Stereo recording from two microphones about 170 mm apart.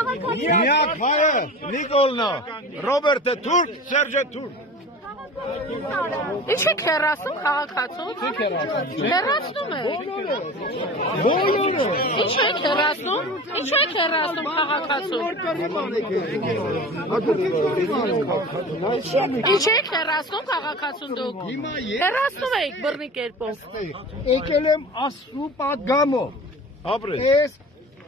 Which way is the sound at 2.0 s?
35° left (ahead or behind).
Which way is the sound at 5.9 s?
15° left (ahead or behind).